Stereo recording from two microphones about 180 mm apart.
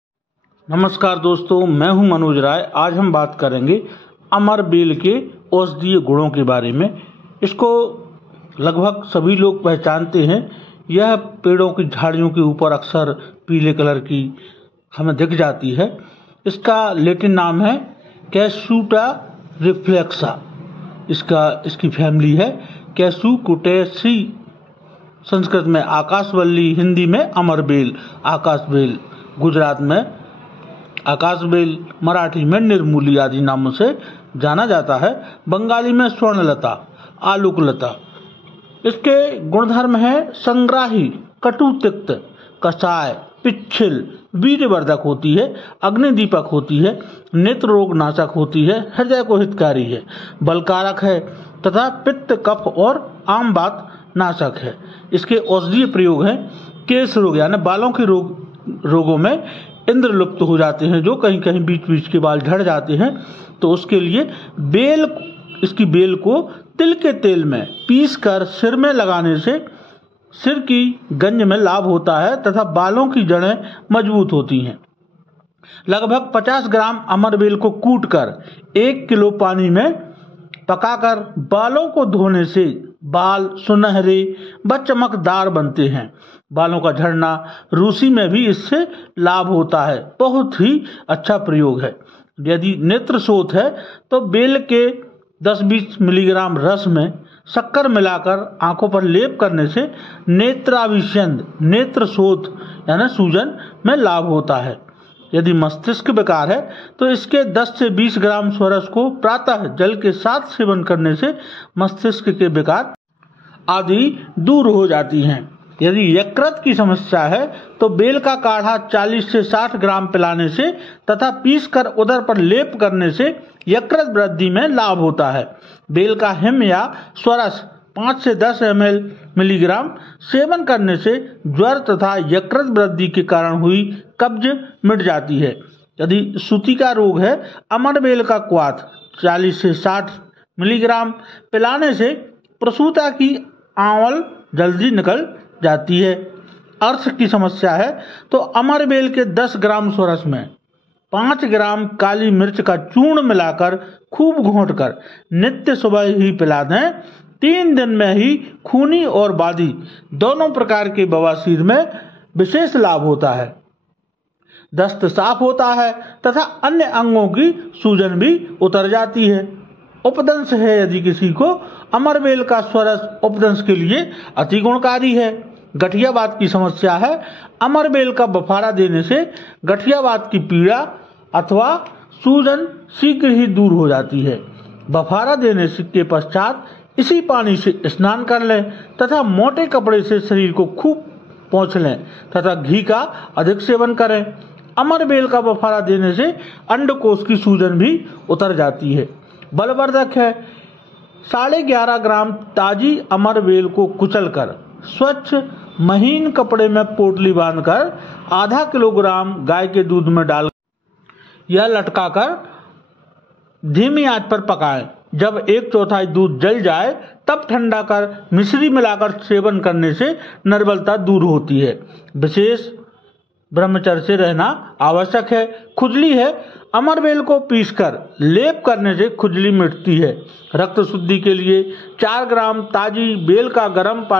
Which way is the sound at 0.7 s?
10° left (ahead or behind).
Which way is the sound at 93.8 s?
Centre (ahead or behind).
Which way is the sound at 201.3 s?
15° left (ahead or behind).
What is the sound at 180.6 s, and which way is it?
Speech, centre (ahead or behind).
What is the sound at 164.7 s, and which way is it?
A man's voice, 10° right (ahead or behind).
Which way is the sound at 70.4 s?
Centre (ahead or behind).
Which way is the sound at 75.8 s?
Centre (ahead or behind).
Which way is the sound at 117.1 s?
5° left (ahead or behind).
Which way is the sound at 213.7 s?
Centre (ahead or behind).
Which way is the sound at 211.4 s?
10° right (ahead or behind).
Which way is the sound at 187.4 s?
10° left (ahead or behind).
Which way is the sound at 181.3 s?
15° left (ahead or behind).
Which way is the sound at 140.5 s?
Centre (ahead or behind).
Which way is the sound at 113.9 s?
15° left (ahead or behind).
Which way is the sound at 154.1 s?
15° left (ahead or behind).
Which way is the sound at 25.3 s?
Centre (ahead or behind).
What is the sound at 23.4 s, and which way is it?
Speech, 5° left (ahead or behind).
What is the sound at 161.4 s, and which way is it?
A man's voice, 15° right (ahead or behind).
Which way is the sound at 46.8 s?
5° left (ahead or behind).